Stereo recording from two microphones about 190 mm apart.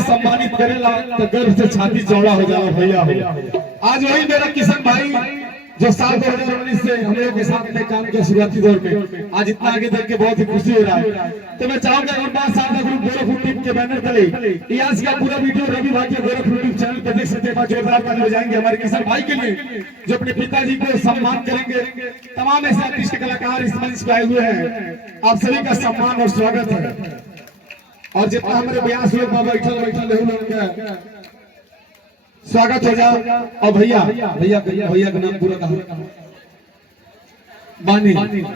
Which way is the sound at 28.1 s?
45° right (ahead or behind).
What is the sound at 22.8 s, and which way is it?
A man's voice, 40° right (ahead or behind).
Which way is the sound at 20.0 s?
35° right (ahead or behind).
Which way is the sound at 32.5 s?
40° right (ahead or behind).